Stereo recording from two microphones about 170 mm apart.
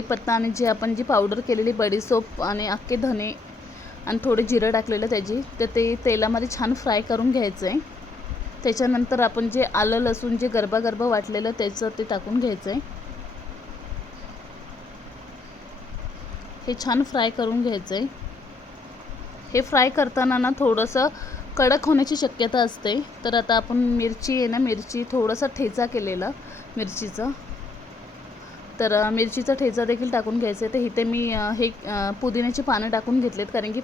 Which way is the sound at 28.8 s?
15° left (ahead or behind).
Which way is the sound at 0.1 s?
15° left (ahead or behind).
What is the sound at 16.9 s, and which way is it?
A woman's voice, 25° left (ahead or behind).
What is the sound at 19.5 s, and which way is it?
A woman's voice, 20° left (ahead or behind).